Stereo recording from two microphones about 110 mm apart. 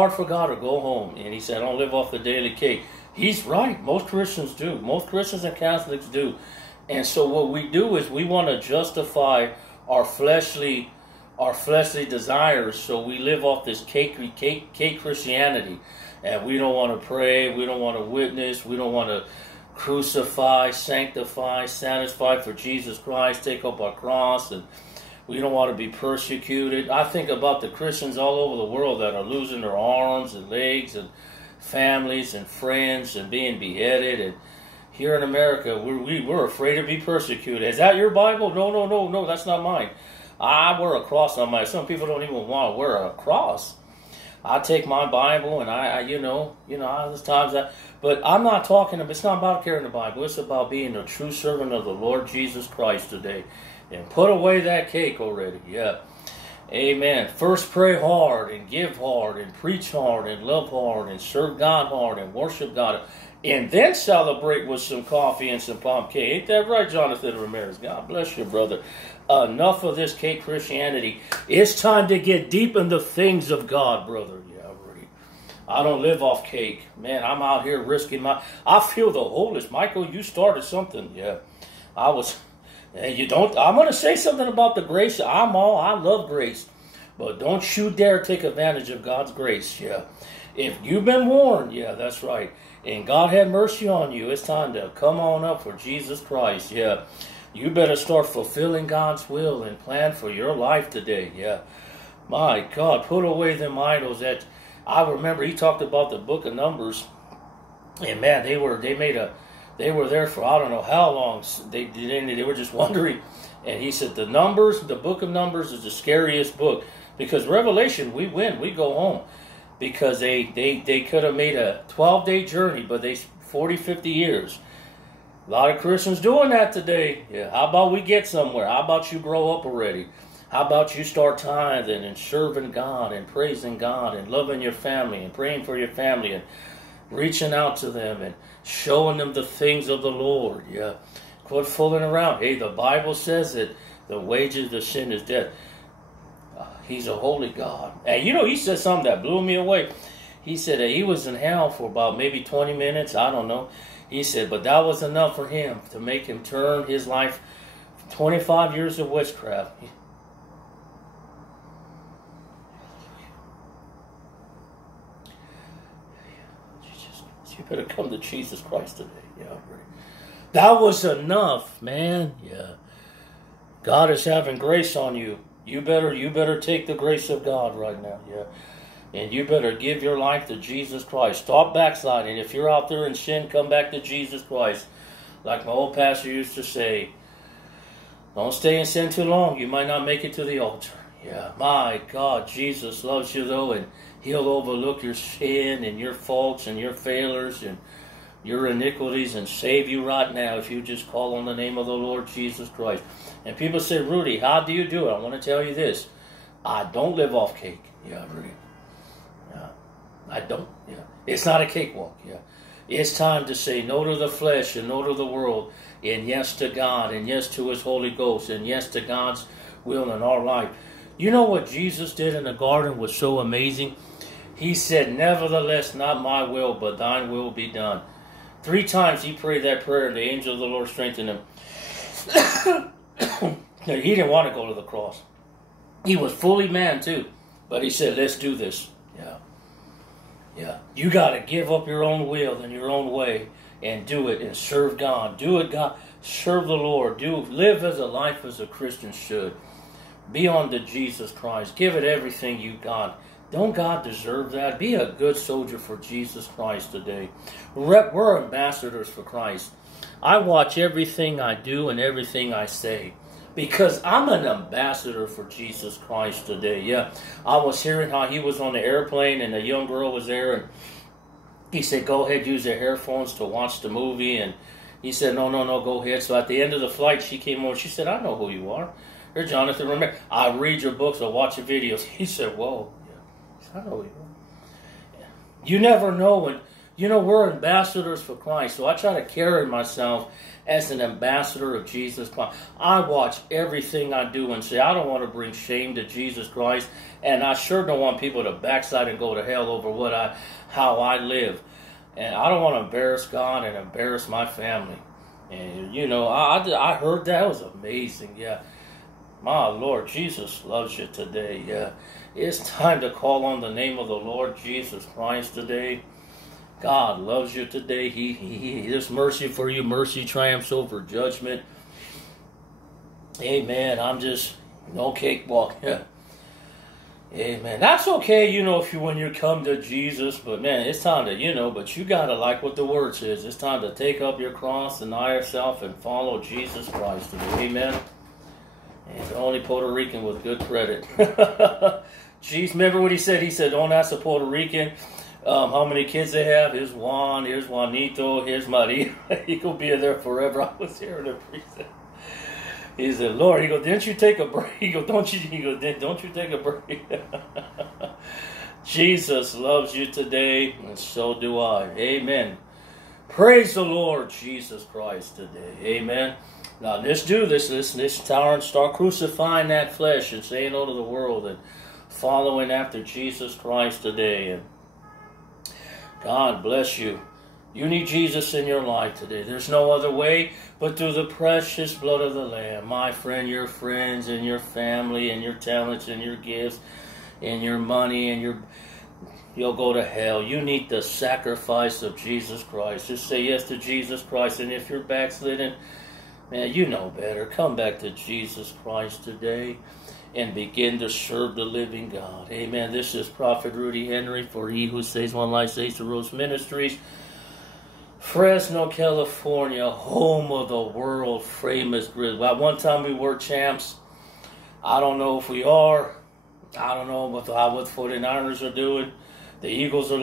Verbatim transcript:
hard for God or go home. And he said, I don't live off the daily cake. He's right. Most Christians do. Most Christians and Catholics do. And so what we do is we want to justify our fleshly, our fleshly desires. So we live off this cake, cake, cake Christianity. And we don't want to pray. We don't want to witness. We don't want to crucify, sanctify, satisfy for Jesus Christ, take up our cross, and we don't want to be persecuted. I think about the Christians all over the world that are losing their arms and legs and families and friends and being beheaded. And here in America, we're, we, we're afraid to be persecuted. Is that your Bible? No, no, no, no, that's not mine. I wear a cross on my, some people don't even want to wear a cross. I take my Bible and I, I you know, you know, there's times that, but I'm not talking, it's not about carrying the Bible. It's about being a true servant of the Lord Jesus Christ today. And put away that cake already, yeah. Amen. First pray hard and give hard and preach hard and love hard and serve God hard and worship God. And then celebrate with some coffee and some palm cake. Ain't that right, Jonathan Ramirez? God bless you, brother. Enough of this cake Christianity. It's time to get deep in the things of God, brother. Yeah, really. I don't live off cake. Man, I'm out here risking my... I feel the wholeness. Michael, you started something. Yeah. I was... And you don't... I'm going to say something about the grace. I'm all... I love grace. But don't you dare take advantage of God's grace. Yeah. If you've been warned, yeah, that's right. And God had mercy on you. It's time to come on up for Jesus Christ. Yeah. You better start fulfilling God's will and plan for your life today. Yeah. My God, put away them idols. That I remember he talked about the book of Numbers. And man, they were they made a they were there for I don't know how long. They they, they were just wondering. And he said the Numbers, the book of Numbers is the scariest book. Because Revelation, we win, we go home. Because they they, they could have made a twelve day journey, but they forty, fifty years. A lot of Christians doing that today. Yeah. How about we get somewhere? How about you grow up already? How about you start tithing and serving God and praising God and loving your family and praying for your family and reaching out to them and showing them the things of the Lord. Yeah. Quit fooling around. Hey, the Bible says it. The wages of sin is death. Uh, he's a holy God. And you know, he said something that blew me away. He said that he was in hell for about maybe twenty minutes. I don't know. He said, but that was enough for him to make him turn his life twenty-five years of witchcraft. You better come to Jesus Christ today. Yeah, that was enough, man. Yeah. God is having grace on you. You better, you better take the grace of God right now. Yeah. And you better give your life to Jesus Christ. Stop backsliding. If you're out there in sin, come back to Jesus Christ. Like my old pastor used to say, don't stay in sin too long. You might not make it to the altar. Yeah, my God, Jesus loves you though, and he'll overlook your sin and your faults and your failures and your iniquities and save you right now if you just call on the name of the Lord Jesus Christ. And people say, Rudy, how do you do it? I want to tell you this. I don't live off cake. Yeah, Rudy. Yeah, I don't. Yeah, it's not a cakewalk. Yeah, it's time to say no to the flesh and no to the world, and yes to God, and yes to His Holy Ghost, and yes to God's will in our life. You know what Jesus did in the garden was so amazing? He said, nevertheless, not my will, but thine will be done. Three times he prayed that prayer, and the angel of the Lord strengthened him. He didn't want to go to the cross. He was fully man too, but he said, let's do this. Yeah. Yeah. You got to give up your own will and your own way and do it and serve God. Do it, God. Serve the Lord. Do live as a life as a Christian should. Be on to Jesus Christ. Give it everything you got. Don't God deserve that? Be a good soldier for Jesus Christ today. We're ambassadors for Christ. I watch everything I do and everything I say, because I'm an ambassador for Jesus Christ today. Yeah, I was hearing how he was on the airplane and a young girl was there, and he said, go ahead, use your earphones to watch the movie. And he said, no, no, no, go ahead. So at the end of the flight, she came over. She said, I know who you are. You're Jonathan Ramirez. I read your books. I watch your videos. He said, whoa. I know you. You never know when, you know, we're ambassadors for Christ. So I try to carry myself as an ambassador of Jesus Christ. I watch everything I do and say, I don't want to bring shame to Jesus Christ. And I sure don't want people to backslide and go to hell over what I, how I live. And I don't want to embarrass God and embarrass my family. And, you know, I, I heard that. It was amazing. Yeah. My Lord, Jesus loves you today. Yeah. It's time to call on the name of the Lord Jesus Christ today. God loves you today. He, he, he there's mercy for you. Mercy triumphs over judgment. Amen. I'm just no cakewalk. Yeah. Amen. That's okay, you know, if you when you come to Jesus. But man, it's time to, you know, but you gotta like what the word says. It's time to take up your cross, deny yourself, and follow Jesus Christ today. Amen. And the only Puerto Rican with good credit. Jeez, remember what he said? He said, don't ask a Puerto Rican um, how many kids they have. Here's Juan, here's Juanito, here's Maria. He could be there forever. I was hearing him. He said, he said, Lord, he goes, didn't you take a break? He goes, don't you, he goes, don't you take a break? Jesus loves you today, and so do I. Amen. Praise the Lord Jesus Christ today. Amen. Now, let's do this. This, this tower, start crucifying that flesh and saying no to the world and following after Jesus Christ today. And God bless you. You need Jesus in your life today. There's no other way but through the precious blood of the Lamb. My friend, your friends and your family and your talents and your gifts and your money and your... You'll go to hell. You need the sacrifice of Jesus Christ. Just say yes to Jesus Christ. And if you're backslidden, man, you know better. Come back to Jesus Christ today and begin to serve the living God. Amen. This is Prophet Rudy Henry for He Who Saves One Life Saves the Rose Ministries. Fresno, California, home of the world famous Grizzlies. Well, one time we were champs. I don't know if we are. I don't know what the, what the forty-niners are doing. The Eagles are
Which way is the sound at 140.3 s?
30° left (ahead or behind).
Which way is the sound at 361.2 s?
20° left (ahead or behind).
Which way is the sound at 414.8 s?
25° left (ahead or behind).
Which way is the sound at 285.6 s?
20° left (ahead or behind).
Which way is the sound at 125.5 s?
25° left (ahead or behind).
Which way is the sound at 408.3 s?
20° left (ahead or behind).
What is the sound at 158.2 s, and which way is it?
Speech, 20° left (ahead or behind).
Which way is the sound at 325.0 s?
15° left (ahead or behind).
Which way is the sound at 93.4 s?
30° left (ahead or behind).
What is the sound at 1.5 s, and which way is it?
Speech, 25° left (ahead or behind).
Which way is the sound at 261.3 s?
30° left (ahead or behind).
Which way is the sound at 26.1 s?
25° left (ahead or behind).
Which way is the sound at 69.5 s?
20° left (ahead or behind).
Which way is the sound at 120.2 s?
20° left (ahead or behind).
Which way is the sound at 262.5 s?
25° left (ahead or behind).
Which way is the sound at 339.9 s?
25° left (ahead or behind).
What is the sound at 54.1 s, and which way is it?
Speech, 25° left (ahead or behind).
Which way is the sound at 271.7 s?
25° left (ahead or behind).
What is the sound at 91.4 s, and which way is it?
Speech, 25° left (ahead or behind).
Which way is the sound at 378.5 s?
30° left (ahead or behind).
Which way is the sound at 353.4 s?
25° left (ahead or behind).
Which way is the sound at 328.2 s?
20° left (ahead or behind).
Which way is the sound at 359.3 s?
20° left (ahead or behind).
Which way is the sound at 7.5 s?
30° left (ahead or behind).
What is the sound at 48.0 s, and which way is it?
Speech, 65° right (ahead or behind).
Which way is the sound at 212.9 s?
25° left (ahead or behind).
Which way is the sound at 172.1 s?
40° left (ahead or behind).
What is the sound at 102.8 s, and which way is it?
Speech, 25° left (ahead or behind).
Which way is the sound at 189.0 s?
25° left (ahead or behind).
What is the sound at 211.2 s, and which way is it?
Speech, 25° left (ahead or behind).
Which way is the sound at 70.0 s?
25° left (ahead or behind).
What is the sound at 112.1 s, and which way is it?
Speech, 20° left (ahead or behind).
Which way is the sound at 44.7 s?
20° left (ahead or behind).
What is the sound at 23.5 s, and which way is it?
Speech, 30° left (ahead or behind).